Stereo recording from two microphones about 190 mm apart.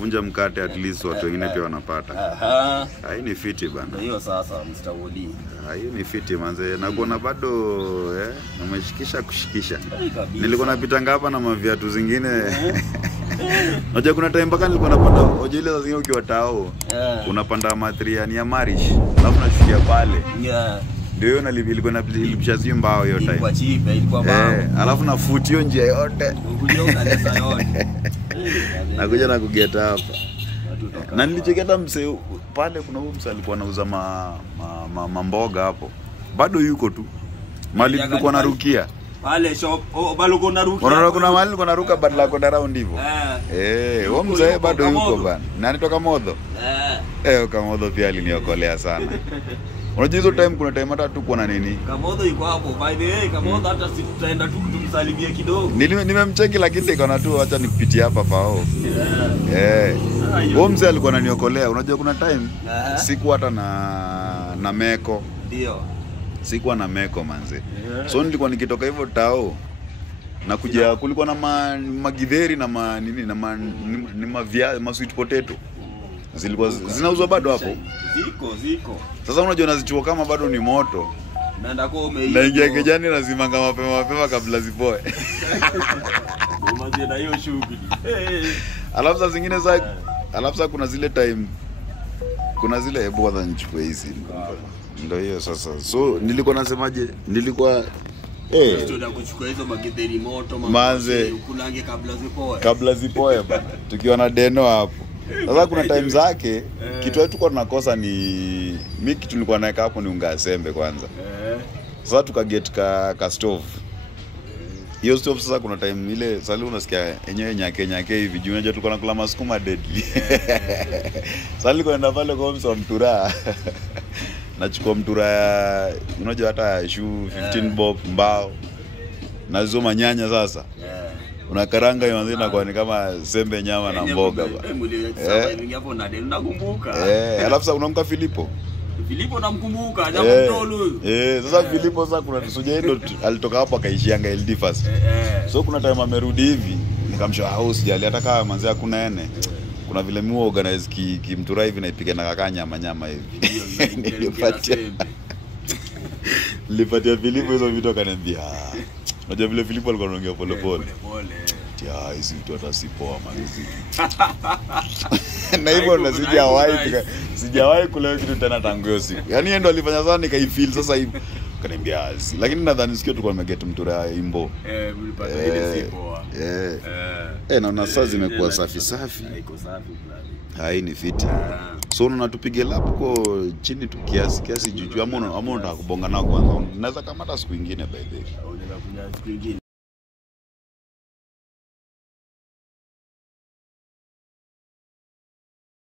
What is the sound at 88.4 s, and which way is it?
Speech, centre (ahead or behind).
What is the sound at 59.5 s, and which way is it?
Speech, 5° right (ahead or behind).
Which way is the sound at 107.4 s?
20° right (ahead or behind).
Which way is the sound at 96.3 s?
20° right (ahead or behind).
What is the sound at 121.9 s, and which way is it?
Speech, 15° left (ahead or behind).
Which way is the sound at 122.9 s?
15° right (ahead or behind).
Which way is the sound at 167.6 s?
15° left (ahead or behind).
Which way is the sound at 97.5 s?
30° right (ahead or behind).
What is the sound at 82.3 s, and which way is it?
A man's voice, 5° right (ahead or behind).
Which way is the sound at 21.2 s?
15° right (ahead or behind).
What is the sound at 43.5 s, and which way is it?
Speech, 10° right (ahead or behind).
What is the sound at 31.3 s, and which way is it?
Speech, 5° left (ahead or behind).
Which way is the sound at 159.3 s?
5° right (ahead or behind).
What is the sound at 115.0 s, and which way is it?
A man's voice, 5° right (ahead or behind).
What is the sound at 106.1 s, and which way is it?
A man's voice, 20° right (ahead or behind).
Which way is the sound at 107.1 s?
5° right (ahead or behind).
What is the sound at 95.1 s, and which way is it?
Speech, centre (ahead or behind).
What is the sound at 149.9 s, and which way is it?
A man's voice, 10° right (ahead or behind).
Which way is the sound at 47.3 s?
10° right (ahead or behind).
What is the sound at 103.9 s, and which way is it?
Speech, 10° left (ahead or behind).